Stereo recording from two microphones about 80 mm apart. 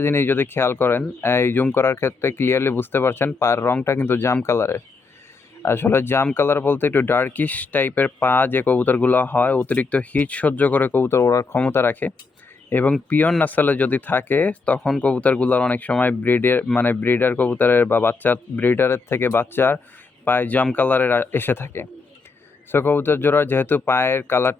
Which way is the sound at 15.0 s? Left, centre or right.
Centre.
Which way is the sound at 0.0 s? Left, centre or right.
Left.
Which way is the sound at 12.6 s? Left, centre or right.
Left.